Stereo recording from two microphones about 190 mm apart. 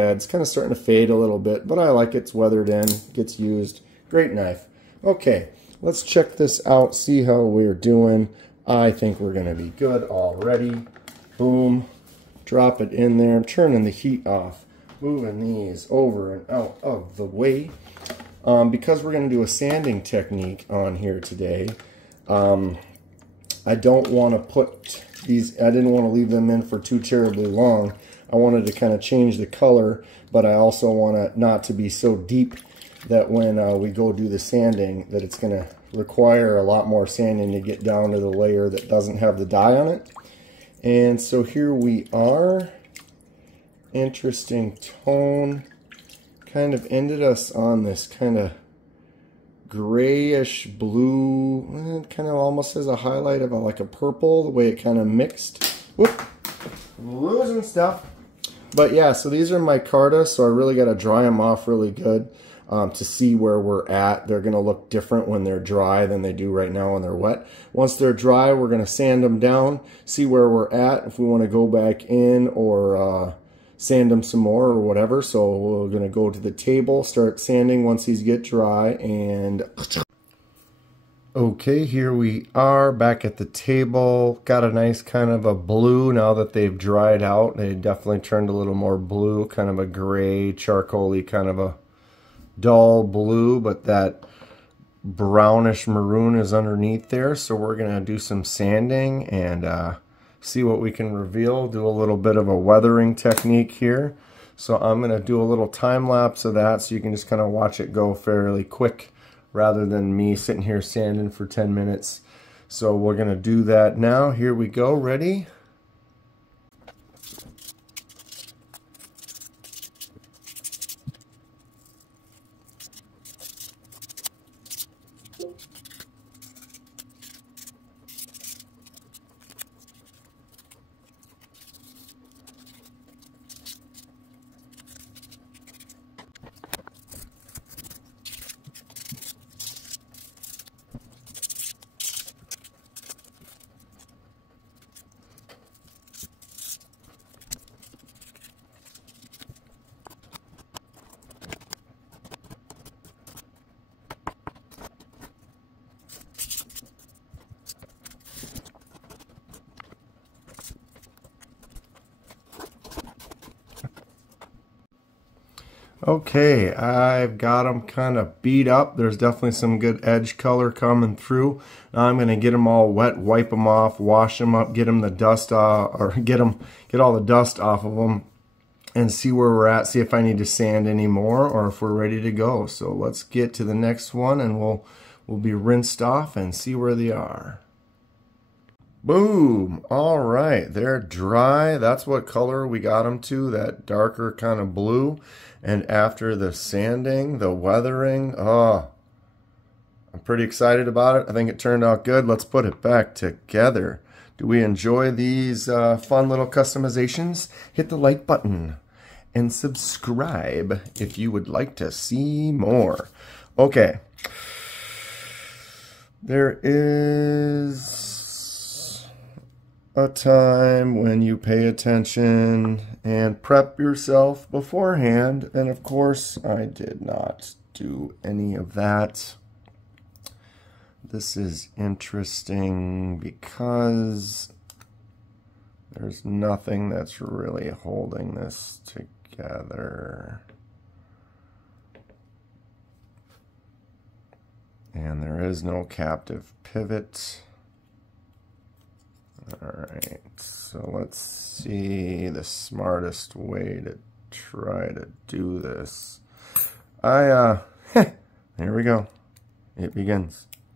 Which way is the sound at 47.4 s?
30° right (ahead or behind).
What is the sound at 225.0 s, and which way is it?
Speech, 20° right (ahead or behind).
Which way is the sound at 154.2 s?
5° left (ahead or behind).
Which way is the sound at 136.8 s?
15° left (ahead or behind).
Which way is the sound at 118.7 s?
5° left (ahead or behind).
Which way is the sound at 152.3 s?
10° left (ahead or behind).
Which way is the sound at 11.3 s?
40° right (ahead or behind).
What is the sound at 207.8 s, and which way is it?
Speech, 30° left (ahead or behind).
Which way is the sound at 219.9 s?
40° right (ahead or behind).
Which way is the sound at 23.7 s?
45° right (ahead or behind).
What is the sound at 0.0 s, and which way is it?
Speech, 25° right (ahead or behind).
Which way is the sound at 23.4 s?
45° right (ahead or behind).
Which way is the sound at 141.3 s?
5° left (ahead or behind).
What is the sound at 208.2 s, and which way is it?
Speech, 15° left (ahead or behind).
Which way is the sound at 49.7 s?
30° right (ahead or behind).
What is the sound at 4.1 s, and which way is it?
Speech, 50° right (ahead or behind).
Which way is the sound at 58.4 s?
35° right (ahead or behind).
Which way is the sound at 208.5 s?
Centre (ahead or behind).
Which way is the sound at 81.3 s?
5° right (ahead or behind).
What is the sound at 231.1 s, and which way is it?
Speech, centre (ahead or behind).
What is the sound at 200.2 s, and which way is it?
Speech, centre (ahead or behind).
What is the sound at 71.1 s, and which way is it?
Speech, 25° right (ahead or behind).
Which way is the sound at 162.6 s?
Centre (ahead or behind).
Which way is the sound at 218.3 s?
20° right (ahead or behind).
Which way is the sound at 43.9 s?
40° right (ahead or behind).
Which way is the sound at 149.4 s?
10° left (ahead or behind).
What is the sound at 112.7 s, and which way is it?
Speech, 5° left (ahead or behind).